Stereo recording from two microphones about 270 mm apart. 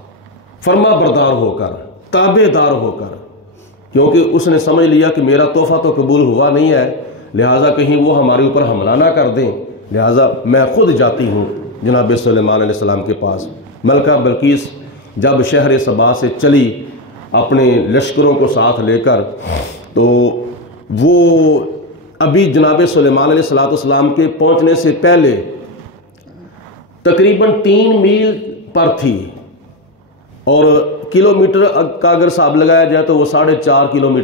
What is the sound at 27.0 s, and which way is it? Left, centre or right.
A man's voice, left.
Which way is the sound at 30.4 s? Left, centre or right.
Left.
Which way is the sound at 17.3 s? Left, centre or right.
Left.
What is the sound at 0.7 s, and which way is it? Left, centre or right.
A man's voice, left.